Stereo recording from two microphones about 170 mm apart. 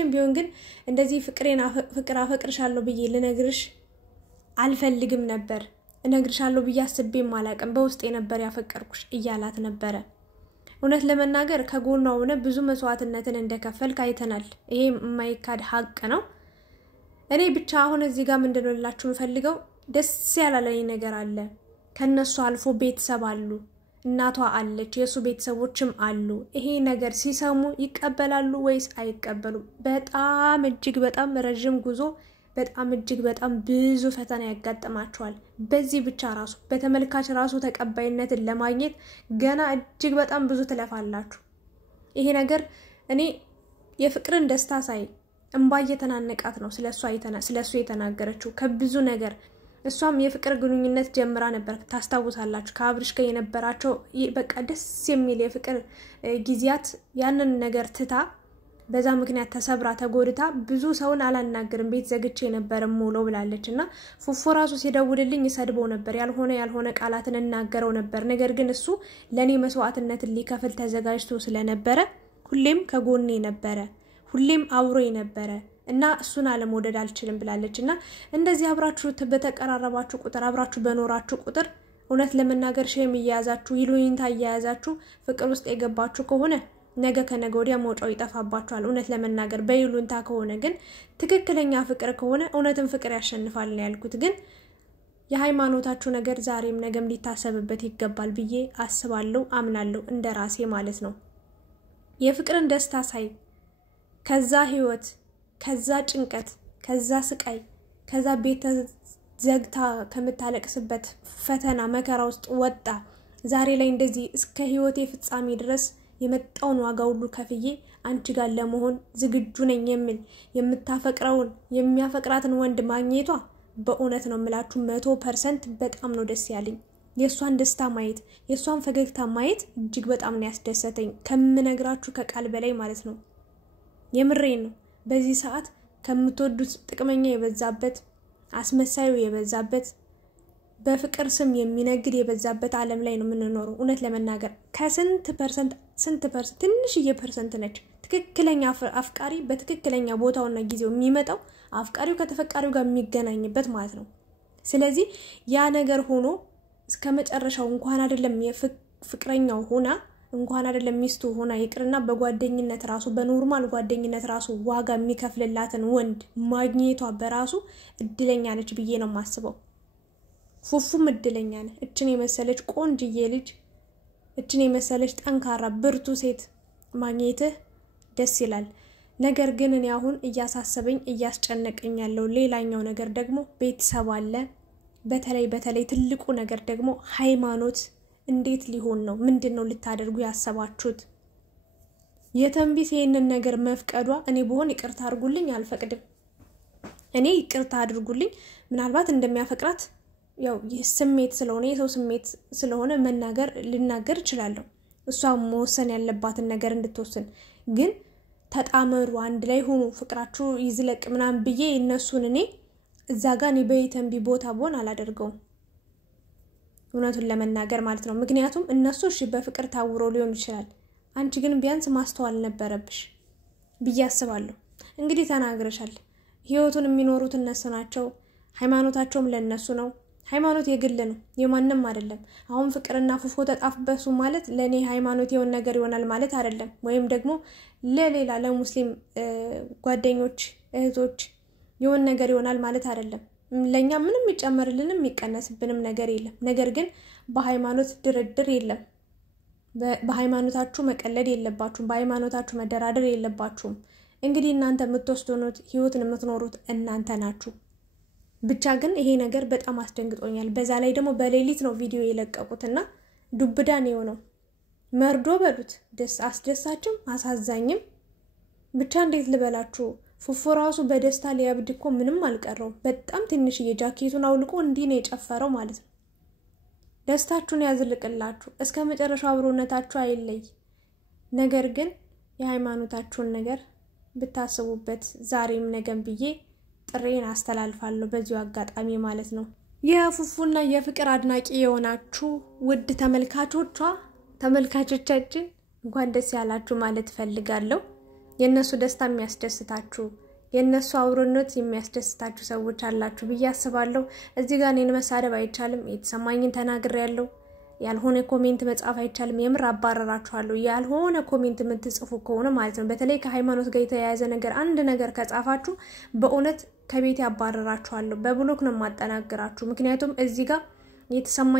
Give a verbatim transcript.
ቢሆን ግን እንደዚህ ፍቅሬና ፍቅር አፈቅርሻለሁ ብዬ ልነግርሽ አልፈልግም ነበር እነግርሻለሁ ብዬ አስቤም አላቀም በውስጤ ነበር ያፈቀርኩሽ እያላት ነበር እውነት ለመናገር ከጎኗ ሆነ ብዙ መስዋዕትነትን እንደከፈልክ አይተናል ይሄ የማይካድ ሀቅ ነው እኔ ብቻ አሁን እዚህ ጋር ምንድነው ልላችሁ ምፈልገው ደስ ያላለኝ ነገር አለ ከነሱ አልፎ ቤተሰብ አሉ እናቷ አለች የሱ ቤተሰቦችም አሉ ይሄ ነገር ሲሰሙ ይቀበላሉ ወይስ አይቀበሉም በጣም እጅግ በጣም ረጅም ጉዞ በጣም እጅግ በጣም ብዙ ፈተና ያጋጥማቸዋል በዚህ ብቻ ራሱ በተመልካች ራሱ ተቀባይነትን ለማግኘት ገና እጅግ በጣም ብዙ ትለፋላችሁ ይሄ ነገር እኔ የፍቅርን ደስታ ሳይ እንባ እየተናነቃት ነው ስለሱ አይተና ስለሱ የተናገረችው ከብዙ ነገር እሷም የፍቅር ግንኙነት ጀምራ ነበር ታስታውሳላችሁ ከአብርሽ ጋር የነበራቸው በቃ ደስ የሚል የፍቅር ጊዜያት ያንን ነገር ትታ በዛ ምክንያት ተሰብራ ተጎድታ ብዙ ሰውን አላናገርም ቤት ዘግቼ ነበር ሞሎ ብላለችና ፉፉ ራሱ ሲደውልልኝ ይሰድበው ነበር ያልሆነ ያልሆነ ቃላትን እናገረው ነበር ነገር ግን እሱ ለኔ መስዋዕትነት ሊከፍል ተዘጋጅቶ ስለነበረ ሁሌም ከጎኔ ነበር ሁሌም አብሮኝ ነበር እና እሱን አለመውደድ አልችልም ብላለችና እንደዚህ አብራችሁ በተቀራረባችሁ ቁጥር አብራችሁ በኖራችሁ ቁጥር እውነት ለመናገር ሸም ይያዛችሁ ይሉኝታ ይያዛችሁ ፍቅር ውስጥ የገባችሁ ከሆነ ነገ ከነገ ወዲያ ሞጫው ይጣፋባችኋል እውነት ለመናገር በይሉንታ ከሆነ ግን ትክክለኛ ፍቅር ከሆነ እውነትን ፍቅር ያሸንፋል ነው ያልኩት ግን የሃይማኖታችሁ ነገር ዛሬም ነገም ሊታሰብበት ይገባል ብዬ አስባለሁ አምናለሁ እንደራሴ ማለት ነው የፍቅርን ደስታ ሳይ ከዛ ህይወት ከዛ ጭንቀት ከዛ ስቃይ ከዛ ቤት ዘግታ ከመታለቅስበት ፈተና መከራ ውስጥ ወጣ ዛሬ ላይ እንደዚህ እስከ ህይወቴ ፍጻሜ ድረስ የመጣውን ዋጋ ሁሉ ከፍዬ አንቺ ጋር ለመሆን ዝግጁ ነኝ የሚል የምታፈቅራውን የሚያፈቅራትን ወንድ ማግኘቷ በእውነት ነው የምላችሁ መቶ ፐርሰንት በጣም ነው ደስ ያለኝ የሷን ደስታ ማየት የሷን ፈገግታ ማየት እጅግ በጣም ነው ያስደሰተኝ ከምነግራችሁ ከቃል በላይ ማለት ነው የምሬን ነው በዚህ ሰዓት ከምትወዱት ጥቅመኛ የበዛበት አስመሳዩ የበዛበት በፍቅር ስም የሚነግድ የበዛበት ዓለም ላይ ነው ምንኖረው እውነት ለመናገር ከስንት ፐርሰንት ስንት ፐርሰንት ትንሽዬ ፐርሰንት ነች ትክክለኛ አፍቃሪ በትክክለኛ ቦታውና ጊዜው የሚመጣው አፍቃሪው ከተፈቃሪው ጋር የሚገናኝበት ማለት ነው ስለዚህ ያ ነገር ሆኖ እስከመጨረሻው እንኳን አይደለም የፍቅረኛው ሆና እንኳን አይደለም ሚስቱ ሆና ይቅርና በጓደኝነት ራሱ በኖርማል ጓደኝነት ራሱ ዋጋ የሚከፍልላትን ወንድ ማግኘቷ በራሱ እድለኛ ነች ብዬ ነው ማስበው ፉፉ ምድለኛ ነህ እችን የመሰለች ቆንጅዬ ልጅ እችን የመሰለች ጠንካራ ብርቱ ሴት ማግኘትህ ደስ ይላል ነገር ግን እኔ አሁን እያሳሰበኝ እያስጨነቀኝ ያለው ሌላኛው ነገር ደግሞ ቤተሰብ አለ በተለይ በተለይ ትልቁ ነገር ደግሞ ሃይማኖት እንዴት ሊሆን ነው ምንድነው ልታደርጉ ያሰባችሁት የተንቢስ ይሄንን ነገር መፍቀዷ እኔ በሆን ይቅርታ አድርጉልኝ አልፈቅድም እኔ ይቅርታ አድርጉልኝ ምናልባት እንደሚያፈቅራት ያው ስሜት ስለሆነ የሰው ስሜት ስለሆነ መናገር ልናገር ይችላል እሷ መወሰን ያለባትን ነገር እንድትወስን ግን ተጣመሩ አንድ ላይ ሆኑ ፍቅራችሁ ይዝለቅ ምናም ብዬ እነሱን እኔ እዛ ጋር እኔ በየተንቢ ቦታ ቦን አላደርገው እውነቱን ለመናገር ማለት ነው ምክንያቱም እነሱ እሺ በፍቅር ታውረው ሊሆን ይችላል አንቺ ግን ቢያንስ ማስተዋል ነበረብሽ ብዬ አስባለሁ እንግዲህ ተናግረሻል ህይወቱን የሚኖሩት እነሱ ናቸው ሃይማኖታቸውም ለነሱ ነው ሃይማኖት የግል ነው የማንንም አይደለም አሁን ፍቅርና ፉፉ ተጣፍበሱ ማለት ለኔ ሃይማኖት የሆነ ነገር ይሆናል ማለት አይደለም ወይም ደግሞ ለሌላ ለሙስሊም ጓደኞች እህቶች የሆነ ነገር ይሆናል ማለት አይደለም ለኛ ምንም ይጨመርልንም ይቀነስብንም ነገር የለም ነገር ግን በሃይማኖት ድርድር የለም በሃይማኖታችሁ መቀለድ የለባችሁም በሃይማኖታችሁ መደራደር የለባችሁም እንግዲህ እናንተ የምትወስዱት ህይወትን የምትኖሩት እናንተ ናችሁ ብቻ ግን ይሄ ነገር በጣም አስደንግጦኛል በዛ ላይ ደግሞ በሌሊት ነው ቪዲዮ የለቀቁትና ዱብዳ ነው ነው መርዶ በሉት ደስ አስደሳችም አሳዛኝም ብቻ እንዴት ልበላችሁ ፉፉ ራሱ በደስታ ሊያብድ እኮ ምንም አልቀረው በጣም ትንሽ የጃኬቱን አውልቆ እንዲ ነው የጨፈረው ማለት ነው ደስታችሁን ያዝልቅላችሁ እስከ መጨረሻው አብሮነታችሁ አይለይ ነገር ግን የሃይማኖታችሁን ነገር ብታስቡበት ዛሬም ነገም ብዬ ጥሬን አስተላልፋለሁ በዚሁ አጋጣሚ ማለት ነው የፉፉና የፍቅር አድናቂ የሆናችሁ ውድ ተመልካቾቿ ተመልካቾቻችን እንኳን ደስ ያላችሁ ማለት ፈልጋለሁ የነሱ ደስታ የሚያስደስታችሁ የነሱ አብሮነት የሚያስደስታችሁ ሰዎች አላችሁ ብዬ አስባለሁ እዚህ ጋር እኔን መሳደብ አይቻልም የተሰማኝን ተናግሬያለሁ ያልሆነ ኮሜንት መጻፍ አይቻልም የምር አባረራችኋለሁ ያልሆነ ኮሜንት የምትጽፉ ከሆነ ማለት ነው በተለይ ከሃይማኖት ጋር የተያያዘ ነገር አንድ ነገር ከጻፋችሁ በእውነት ከቤት ያባረራችኋለሁ በብሎክ ነው ማጠናግራችሁ ምክንያቱም እዚህ ጋር የተሰማኝ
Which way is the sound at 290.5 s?
40° right (ahead or behind).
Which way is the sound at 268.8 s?
30° right (ahead or behind).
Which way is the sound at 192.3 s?
35° right (ahead or behind).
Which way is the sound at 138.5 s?
35° right (ahead or behind).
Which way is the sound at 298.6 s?
20° right (ahead or behind).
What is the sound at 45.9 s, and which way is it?
A woman's voice, 25° right (ahead or behind).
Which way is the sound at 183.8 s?
40° right (ahead or behind).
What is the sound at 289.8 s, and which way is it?
A woman's voice, 15° right (ahead or behind).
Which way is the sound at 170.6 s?
30° right (ahead or behind).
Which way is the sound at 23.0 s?
30° right (ahead or behind).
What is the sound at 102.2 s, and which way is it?
A woman's voice, 30° right (ahead or behind).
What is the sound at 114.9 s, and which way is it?
A woman's voice, 30° right (ahead or behind).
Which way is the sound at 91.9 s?
30° right (ahead or behind).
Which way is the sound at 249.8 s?
30° right (ahead or behind).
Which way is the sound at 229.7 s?
30° right (ahead or behind).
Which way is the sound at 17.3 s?
25° right (ahead or behind).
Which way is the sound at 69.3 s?
25° right (ahead or behind).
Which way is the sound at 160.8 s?
30° right (ahead or behind).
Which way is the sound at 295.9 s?
20° right (ahead or behind).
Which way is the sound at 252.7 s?
30° right (ahead or behind).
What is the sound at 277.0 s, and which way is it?
A woman's voice, 30° right (ahead or behind).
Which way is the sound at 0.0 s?
35° right (ahead or behind).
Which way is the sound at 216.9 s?
30° right (ahead or behind).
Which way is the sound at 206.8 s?
35° right (ahead or behind).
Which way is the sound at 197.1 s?
40° right (ahead or behind).